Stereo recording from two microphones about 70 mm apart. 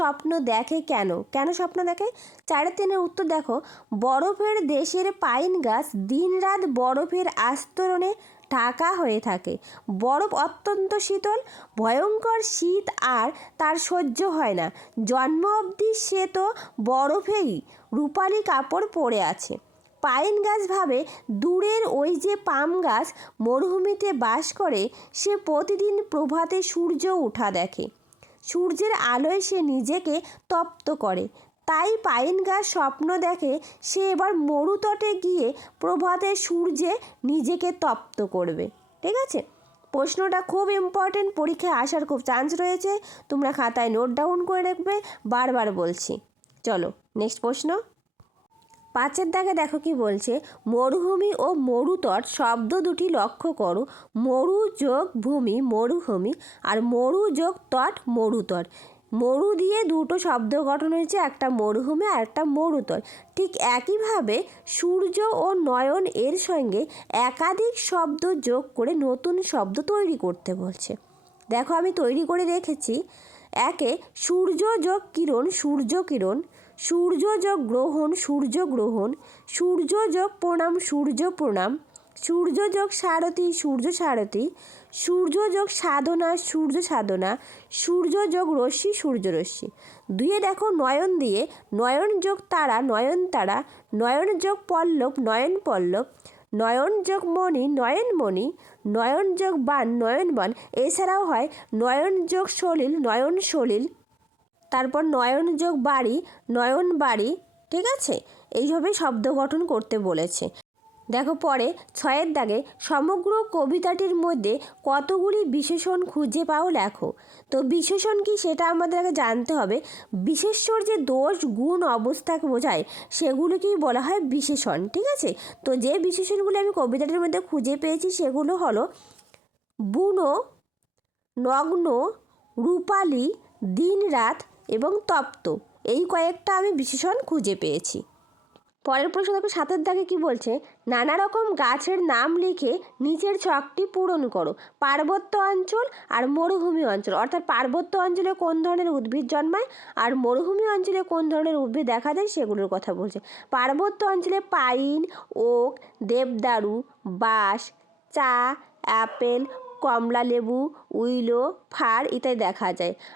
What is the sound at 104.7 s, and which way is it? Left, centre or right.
A woman's voice, right.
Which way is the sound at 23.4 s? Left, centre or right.
Right.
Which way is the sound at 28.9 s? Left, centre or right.
Right.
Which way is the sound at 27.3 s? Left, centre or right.
Right.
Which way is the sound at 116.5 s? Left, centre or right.
Right.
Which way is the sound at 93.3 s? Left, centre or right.
Right.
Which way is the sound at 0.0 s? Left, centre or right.
Right.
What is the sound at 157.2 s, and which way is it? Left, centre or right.
Speech, right.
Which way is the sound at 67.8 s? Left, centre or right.
Right.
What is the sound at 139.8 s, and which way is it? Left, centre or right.
Speech, right.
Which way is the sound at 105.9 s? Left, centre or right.
Right.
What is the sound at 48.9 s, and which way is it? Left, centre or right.
Speech, right.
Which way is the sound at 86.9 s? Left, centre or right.
Right.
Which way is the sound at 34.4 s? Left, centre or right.
Right.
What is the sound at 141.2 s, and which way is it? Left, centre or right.
A woman's voice, right.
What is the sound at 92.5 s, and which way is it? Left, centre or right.
Speech, right.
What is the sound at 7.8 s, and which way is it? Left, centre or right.
Speech, right.